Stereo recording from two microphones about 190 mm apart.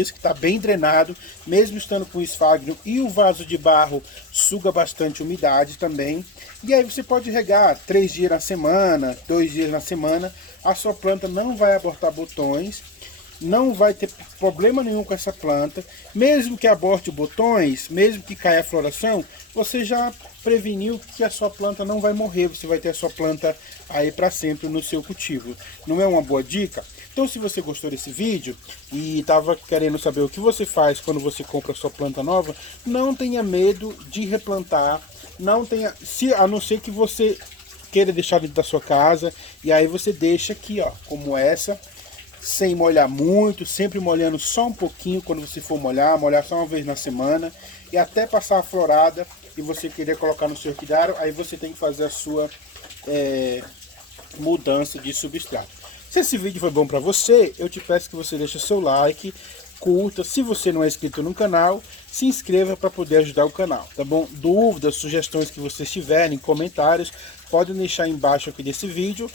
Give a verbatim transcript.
que está bem drenado, mesmo estando com esfagno, e o vaso de barro suga bastante umidade também. E aí você pode regar três dias na semana, dois dias na semana, a sua planta não vai abortar botões, não vai ter problema nenhum com essa planta. Mesmo que aborte botões, mesmo que caia a floração, você já preveniu que a sua planta não vai morrer, você vai ter a sua planta aí para sempre no seu cultivo. Não é uma boa dica? Então, se você gostou desse vídeo e estava querendo saber o que você faz quando você compra a sua planta nova, não tenha medo de replantar, não tenha, se, a não ser que você queira deixar dentro da sua casa, e aí você deixa aqui, ó, como essa, sem molhar muito, sempre molhando só um pouquinho quando você for molhar, molhar só uma vez na semana, e até passar a florada e você querer colocar no seu orquidário, aí você tem que fazer a sua é, mudança de substrato. Se esse vídeo foi bom para você, eu te peço que você deixe seu like, curta. Se você não é inscrito no canal, se inscreva para poder ajudar o canal, tá bom? Dúvidas, sugestões que vocês tiverem, comentários, podem deixar embaixo aqui desse vídeo.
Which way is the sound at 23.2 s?
45° left (ahead or behind).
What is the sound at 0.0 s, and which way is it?
Speech, 55° left (ahead or behind).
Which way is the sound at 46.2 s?
45° left (ahead or behind).